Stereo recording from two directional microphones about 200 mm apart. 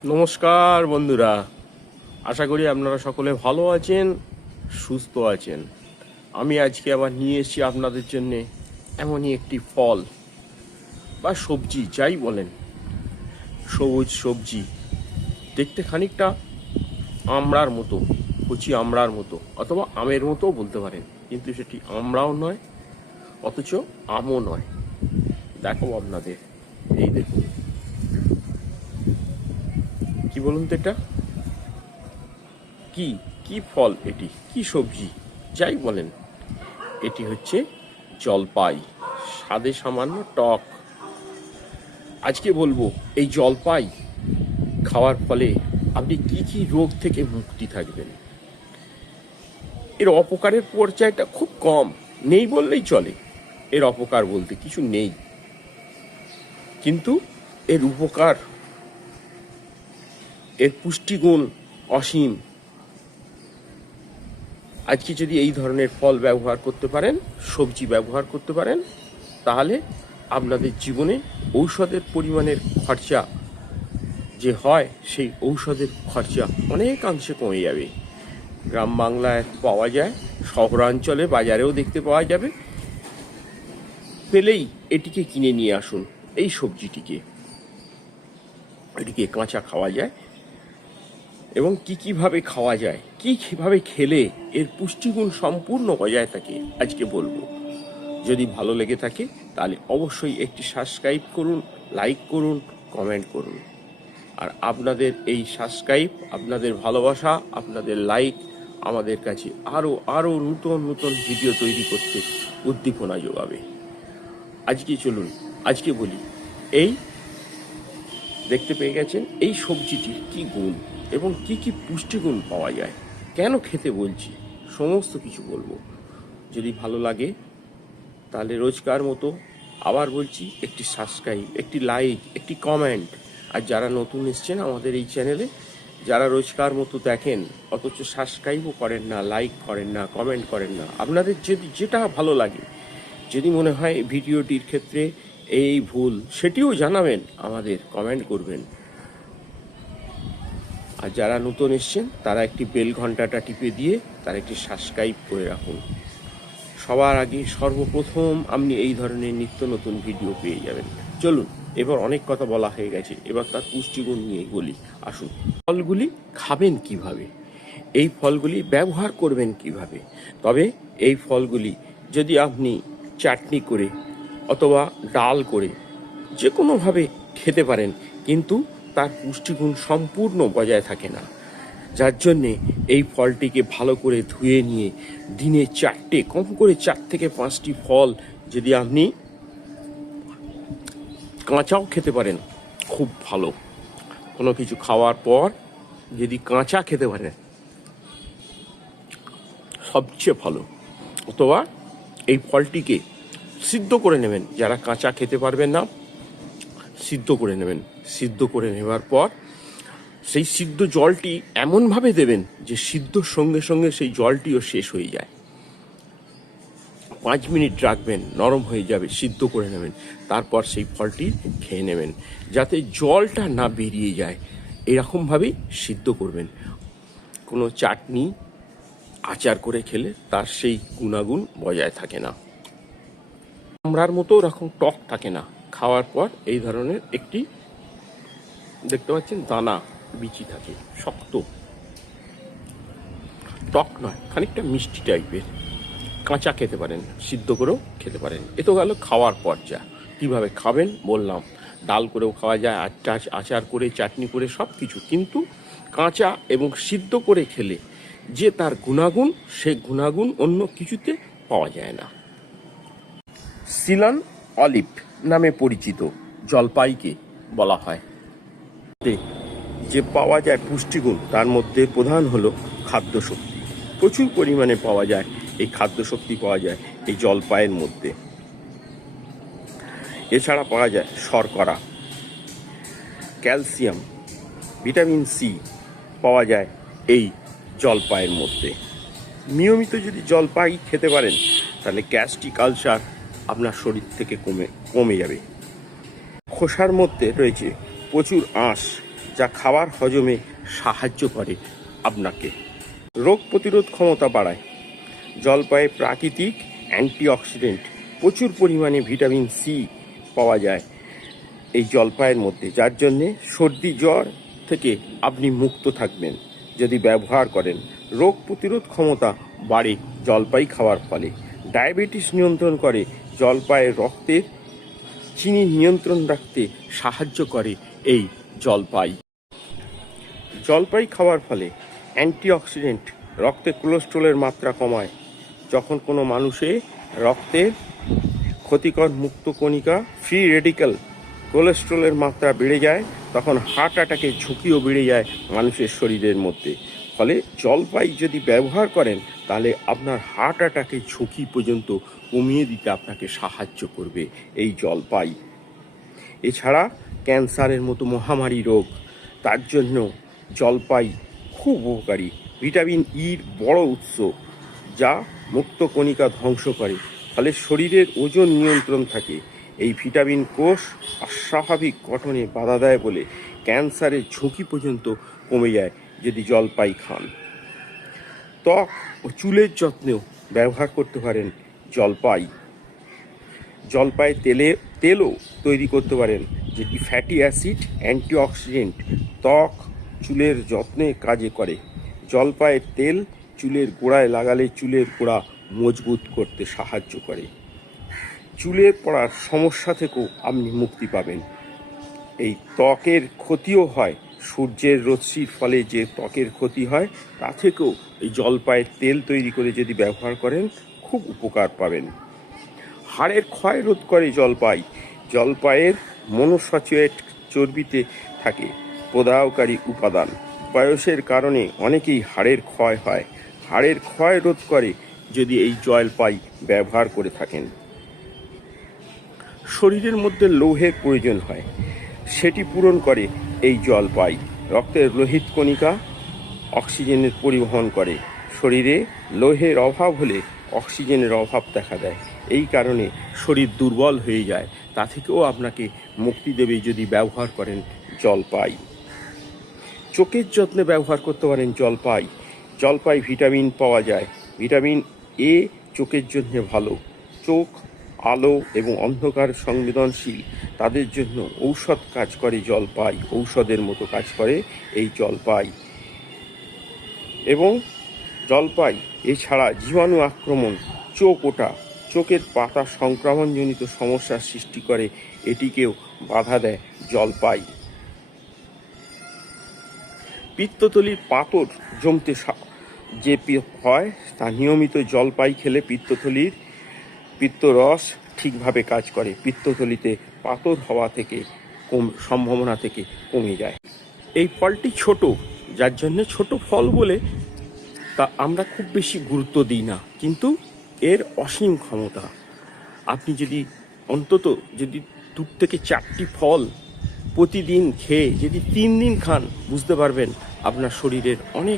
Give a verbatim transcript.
নমস্কার বন্ধুরা, আশা করি আপনারা সকলে ভালো আছেন, সুস্থ আছেন। আমি আজকে আবার নিয়ে এসেছি আপনাদের জন্য এমনই একটি ফল বা সবজি, যাই বলেন, সবুজ সবজি, দেখতে খানিকটা আমড়ার মতো, কচি আমড়ার মতো অথবা আমের মতো বলতে পারেন, কিন্তু সেটি আমড়াও নয় অথচ আমও নয়। দেখো আপনাদের, এই দেখুন, কি বলুন তো, এটা কি কি ফল, এটি কি সবজি, যাই বলেন, এটি হচ্ছে জলপাই। স্বাদে সামান্য টক। আজকে বলবো এই জলপাই খাওয়ার ফলে আপনি কি কি রোগ থেকে মুক্তি থাকবেন। এর অপকারের পর্যায়টা খুব কম, নেই বললেই চলে। এর অপকার বলতে কিছু নেই, কিন্তু এর উপকার, এর পুষ্টিগুণ অসীম। আজকে যদি এই ধরনের ফল ব্যবহার করতে পারেন, সবজি ব্যবহার করতে পারেন, তাহলে আপনাদের জীবনে ঔষধের পরিমাণের খরচা যে হয়, সেই ঔষধের খরচা অনেকাংশে কমে যাবে। গ্রাম বাংলায় পাওয়া যায়, শহরাঞ্চলে বাজারেও দেখতে পাওয়া যাবে। পেলেই এটিকে কিনে নিয়ে আসুন। এই সবজিটিকে, এটিকে কাঁচা খাওয়া যায় এবং কি কিভাবে খাওয়া যায়, কি কিভাবে খেলে এর পুষ্টিগুণ সম্পূর্ণ বজায় থাকে, আজকে বলবো। যদি ভালো লেগে থাকে তাহলে অবশ্যই একটি সাবস্ক্রাইব করুন, লাইক করুন, কমেন্ট করুন। আর আপনাদের এই সাবস্ক্রাইব, আপনাদের ভালোবাসা, আপনাদের লাইক আমাদের কাছে আরও আরও নতুন নতুন ভিডিও তৈরি করতে উদ্দীপনা যোগাবে। আজকে চলুন, আজকে বলি, এই দেখতে পেয়ে গেছেন এই সবজিটির কি গুণ এবং কি কি পুষ্টিগুণ পাওয়া যায়, কেন খেতে বলছি, সমস্ত কিছু বলবো। যদি ভালো লাগে তাহলে রোজকার মতো আবার বলছি, একটি সাবস্ক্রাইব, একটি লাইক, একটি কমেন্ট। আর যারা নতুন এসছেন আমাদের এই চ্যানেলে, যারা রোজকার মতো দেখেন অথচ সাবস্ক্রাইবও করেন না, লাইক করেন না, কমেন্ট করেন না, আপনাদের যদি যেটা ভালো লাগে, যদি মনে হয় ভিডিওটির ক্ষেত্রে এই ভুল, সেটিও জানাবেন, আমাদের কমেন্ট করবেন। আর যারা নতুন এসছেন তারা একটি বেল ঘন্টাটা টিপে দিয়ে তারা একটি সাবস্ক্রাইব করে রাখুন। সবার আগে সর্বপ্রথম আপনি এই ধরনের নিত্য নতুন ভিডিও পেয়ে যাবেন। চলুন, এবার অনেক কথা বলা হয়ে গেছে, এবার তার পুষ্টিগুণ নিয়ে বলি। আসুন, ফলগুলি খাবেন কিভাবে, এই ফলগুলি ব্যবহার করবেন কিভাবে। তবে এই ফলগুলি যদি আপনি চাটনি করে অথবা ডাল করে যে কোনোভাবে খেতে পারেন, কিন্তু তার পুষ্টিগুণ সম্পূর্ণ বজায় থাকে না। যার জন্যে এই ফলটিকে ভালো করে ধুয়ে নিয়ে দিনে চারটে, কম করে চার থেকে পাঁচটি ফল যদি আপনি কাঁচাও খেতে পারেন, খুব ভালো। কোনো কিছু খাওয়ার পর যদি কাঁচা খেতে পারেন, সবচেয়ে ভালো। অথবা এই ফলটিকে সিদ্ধ করে নেবেন, যারা কাঁচা খেতে পারবেন না, সিদ্ধ করে নেবেন। সিদ্ধ করে নেবার পর সেই সিদ্ধ জলটি এমনভাবে দেবেন যে সিদ্ধর সঙ্গে সঙ্গে সেই জলটিও শেষ হয়ে যায়। পাঁচ মিনিট রাখবেন, নরম হয়ে যাবে, সিদ্ধ করে নেবেন। তারপর সেই ফলটি খেয়ে নেবেন, যাতে জলটা না বেরিয়ে যায়। এরকমভাবেই সিদ্ধ করবেন। কোনো চাটনি, আচার করে খেলে তার সেই গুণাগুণ বজায় থাকে না। আমড়ার মতো ওরকম টক থাকে না। খাওয়ার পর এই ধরনের একটি, দেখতে পাচ্ছেন, দানা বিচি থাকে, শক্ত, টক নয়, খানিকটা মিষ্টি টাইপের। কাঁচা খেতে পারেন, সিদ্ধ করেও খেতে পারেন। এ তো গেল খাওয়ার পর্যায়ে। কীভাবে খাবেন বললাম, ডাল করেও খাওয়া যায়, আচার আচার করে, চাটনি করে, সব কিছু। কিন্তু কাঁচা এবং সিদ্ধ করে খেলে যে তার গুণাগুণ, সে গুণাগুণ অন্য কিছুতে পাওয়া যায় না। সিলন অলিভ নামে পরিচিত জলপাইকে বলা হয়। যে পাওয়া যায় পুষ্টিগুণ তার মধ্যে প্রধান হলো খাদ্যশক্তি। প্রচুর পরিমাণে পাওয়া যায় এই খাদ্যশক্তি পাওয়া যায় এই জলপাইয়ের মধ্যে। এছাড়া পাওয়া যায় শর্করা, ক্যালসিয়াম, ভিটামিন সি পাওয়া যায় এই জলপাইয়ের মধ্যে। নিয়মিত যদি জলপাই খেতে পারেন তাহলে গ্যাস্ট্রিক আলসার আপনার শরীর থেকে কমে কমে যাবে। খোসার মধ্যে রয়েছে প্রচুর আঁশ যা খাবার হজমে সাহায্য করে আপনাকে। রোগ প্রতিরোধ ক্ষমতা বাড়ায়। জলপাইয়ে প্রাকৃতিক অ্যান্টিঅক্সিডেন্ট প্রচুর পরিমাণে ভিটামিন সি পাওয়া যায় এই জলপাইয়ের মধ্যে, যার জন্যে সর্দি জ্বর থেকে আপনি মুক্ত থাকবেন যদি ব্যবহার করেন। রোগ প্রতিরোধ ক্ষমতা বাড়ে জলপাই খাওয়ার ফলে। ডায়াবেটিস নিয়ন্ত্রণ করে। জলপাইয়ের রক্তের চিনি নিয়ন্ত্রণ রাখতে সাহায্য করে এই জলপাই। জলপাই খাওয়ার ফলে অ্যান্টিঅক্সিডেন্ট রক্তে কোলেস্টেরলের মাত্রা কমায়। যখন কোনো মানুষে রক্তের ক্ষতিকর মুক্ত কণিকা ফ্রি রেডিক্যাল কোলেস্টেরলের মাত্রা বেড়ে যায় তখন হার্ট অ্যাটাকের ঝুঁকিও বেড়ে যায় মানুষের শরীরের মধ্যে। ফলে জলপাই যদি ব্যবহার করেন তাহলে আপনার হার্ট অ্যাটাকের ঝুঁকি পর্যন্ত কমিয়ে দিতে আপনাকে সাহায্য করবে এই জলপাই। এছাড়া ক্যান্সারের মতো মহামারী রোগ, তার জন্য জলপাই খুব উপকারী। ভিটামিন ইর বড় উৎস যা মুক্তকণিকা ধ্বংস করে, ফলে শরীরের ওজন নিয়ন্ত্রণ থাকে। এই ভিটামিন কোষ অস্বাভাবিক গঠনে বাধা দেয় বলে ক্যান্সারের ঝুঁকি পর্যন্ত কমে যায় যদি জলপাই খান। ত্বক ও চুলের যত্নেও ব্যবহার করতে পারেন জলপাই। জলপাই তেলে তেলও তৈরি করতে পারেন, যেটি ফ্যাটি অ্যাসিড অ্যান্টিঅক্সিডেন্ট ত্বক চুলের যত্নে কাজে করে। জলপাইয়ের তেল চুলের গোড়ায় লাগালে চুলের গোড়া মজবুত করতে সাহায্য করে। চুলের পড়ার সমস্যা থেকেও আপনি মুক্তি পাবেন। এই ত্বকের ক্ষতিও হয়, সূর্যের রশ্মির ফলে যে ত্বকের ক্ষতি হয় তা থেকেও এই জলপাইয়ের তেল তৈরি করে যদি ব্যবহার করেন খুব উপকার পাবেন। হাড়ের ক্ষয় রোধ করে জলপাই। জলপাইয়ের মনোস্যাচুরেট চর্বিতে থাকে প্রদাহকারী উপাদান। বয়সের কারণে অনেকেই হাড়ের ক্ষয় হয়, হাড়ের ক্ষয় রোধ করে যদি এই জলপাই ব্যবহার করে থাকেন। শরীরের মধ্যে লৌহের প্রয়োজন হয়, সেটি পূরণ করে এই জলপাই। রক্তের লোহিত কণিকা অক্সিজেনের পরিবহন করে। শরীরে লৌহের অভাব হলে অক্সিজেনের অভাব দেখা দেয়, এই কারণে শরীর দুর্বল হয়ে যায়। তা থেকেও আপনাকে মুক্তি দেবে যদি ব্যবহার করেন জলপাই। চোখের যত্নে ব্যবহার করতে পারেন জলপাই। জলপাই ভিটামিন পাওয়া যায়। ভিটামিন এ চোখের জন্য ভালো। চোখ আলো এবং অন্ধকার সংবেদনশীল, তাদের জন্য ঔষধ কাজ করে জলপাই। ঔষধের মতো কাজ করে এই জলপাই। এবং জলপাই এছাড়া জীবাণু আক্রমণ, চোখ ওঠা, চোখের পাতা সংক্রমণজনিত সমস্যার সৃষ্টি করে, এটিকেও বাধা দেয় জলপাই। পিত্তথলির পাথর জমতে যে হয় তা নিয়মিত জলপাই খেলে পিত্তথলির পিত্তরস ঠিকভাবে কাজ করে, পিত্তথলিতে পাথর হওয়া থেকে কম সম্ভাবনা থেকে কমে যায়। এই ফলটি ছোট, যার জন্য ছোট ফল বলে তা আমরা খুব বেশি গুরুত্ব দিই না, কিন্তু এর অসীম ক্ষমতা। আপনি যদি অন্তত যদি দু থেকে চারটি ফল প্রতিদিন খেয়ে যদি তিন দিন খান, বুঝতে পারবেন আপনার শরীরের অনেক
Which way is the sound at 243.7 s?
Centre (ahead or behind).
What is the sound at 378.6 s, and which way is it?
A man's voice, 10° left (ahead or behind).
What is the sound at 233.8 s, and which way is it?
Speech, centre (ahead or behind).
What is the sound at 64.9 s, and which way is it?
A man's voice, centre (ahead or behind).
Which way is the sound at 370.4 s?
15° left (ahead or behind).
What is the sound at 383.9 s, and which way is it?
A man's voice, 5° left (ahead or behind).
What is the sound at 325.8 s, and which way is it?
Speech, 10° left (ahead or behind).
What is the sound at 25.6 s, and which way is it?
Speech, centre (ahead or behind).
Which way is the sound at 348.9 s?
5° left (ahead or behind).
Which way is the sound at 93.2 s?
Centre (ahead or behind).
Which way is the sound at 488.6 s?
10° left (ahead or behind).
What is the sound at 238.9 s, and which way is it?
Speech, 5° right (ahead or behind).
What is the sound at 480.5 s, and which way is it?
Speech, 5° left (ahead or behind).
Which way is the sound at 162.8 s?
Centre (ahead or behind).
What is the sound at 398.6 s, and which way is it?
Speech, 10° left (ahead or behind).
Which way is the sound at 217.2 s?
Centre (ahead or behind).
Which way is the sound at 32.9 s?
Centre (ahead or behind).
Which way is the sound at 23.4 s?
Centre (ahead or behind).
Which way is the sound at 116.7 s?
Centre (ahead or behind).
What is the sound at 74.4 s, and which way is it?
Speech, centre (ahead or behind).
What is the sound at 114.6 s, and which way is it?
Speech, centre (ahead or behind).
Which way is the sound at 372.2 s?
5° left (ahead or behind).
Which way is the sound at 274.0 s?
15° left (ahead or behind).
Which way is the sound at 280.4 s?
5° left (ahead or behind).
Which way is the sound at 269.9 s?
10° left (ahead or behind).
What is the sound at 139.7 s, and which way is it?
Speech, 5° right (ahead or behind).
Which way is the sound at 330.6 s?
5° left (ahead or behind).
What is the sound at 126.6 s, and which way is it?
A man's voice, centre (ahead or behind).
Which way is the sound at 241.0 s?
5° right (ahead or behind).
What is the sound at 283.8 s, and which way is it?
A man's voice, 10° left (ahead or behind).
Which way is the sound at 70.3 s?
Centre (ahead or behind).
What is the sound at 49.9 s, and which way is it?
A man's voice, centre (ahead or behind).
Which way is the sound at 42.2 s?
Centre (ahead or behind).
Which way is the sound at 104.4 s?
Centre (ahead or behind).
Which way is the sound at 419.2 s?
10° left (ahead or behind).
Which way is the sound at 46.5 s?
Centre (ahead or behind).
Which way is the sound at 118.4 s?
5° right (ahead or behind).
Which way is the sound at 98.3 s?
Centre (ahead or behind).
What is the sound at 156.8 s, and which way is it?
Speech, centre (ahead or behind).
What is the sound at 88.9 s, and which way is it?
Speech, centre (ahead or behind).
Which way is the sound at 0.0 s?
Centre (ahead or behind).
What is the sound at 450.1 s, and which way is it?
Speech, 5° left (ahead or behind).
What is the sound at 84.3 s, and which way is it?
Speech, centre (ahead or behind).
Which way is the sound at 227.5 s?
Centre (ahead or behind).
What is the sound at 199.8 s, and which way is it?
Speech, 5° right (ahead or behind).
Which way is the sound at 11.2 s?
Centre (ahead or behind).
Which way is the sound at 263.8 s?
10° left (ahead or behind).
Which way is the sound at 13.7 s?
Centre (ahead or behind).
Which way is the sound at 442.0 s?
10° left (ahead or behind).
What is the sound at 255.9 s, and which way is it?
Speech, 5° right (ahead or behind).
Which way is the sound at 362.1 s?
5° left (ahead or behind).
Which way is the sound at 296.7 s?
10° left (ahead or behind).